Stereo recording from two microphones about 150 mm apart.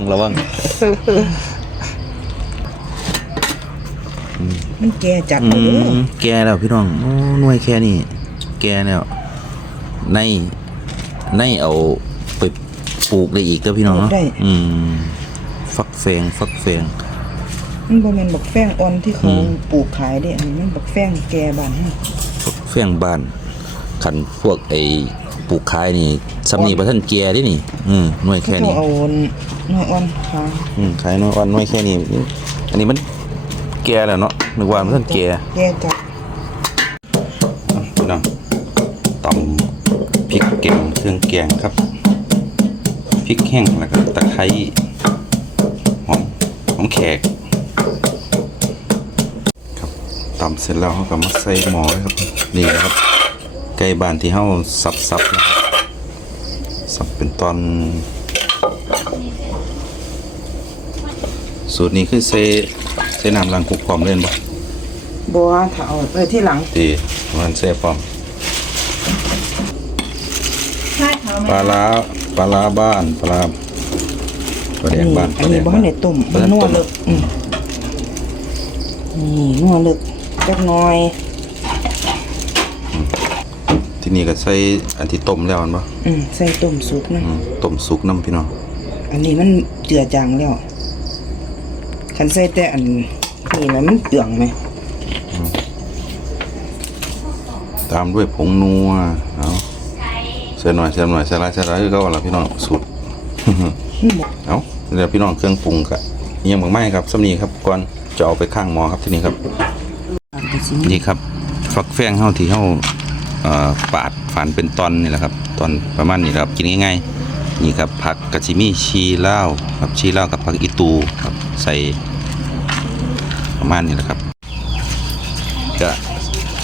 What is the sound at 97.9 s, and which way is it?
Speech, 5° left (ahead or behind).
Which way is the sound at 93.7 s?
55° left (ahead or behind).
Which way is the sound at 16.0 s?
25° right (ahead or behind).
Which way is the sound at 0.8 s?
20° right (ahead or behind).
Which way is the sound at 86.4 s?
85° left.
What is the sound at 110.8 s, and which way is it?
Speech, centre (ahead or behind).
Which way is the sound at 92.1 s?
70° left (ahead or behind).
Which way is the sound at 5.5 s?
20° right (ahead or behind).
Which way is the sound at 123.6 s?
Centre (ahead or behind).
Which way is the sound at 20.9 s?
65° right (ahead or behind).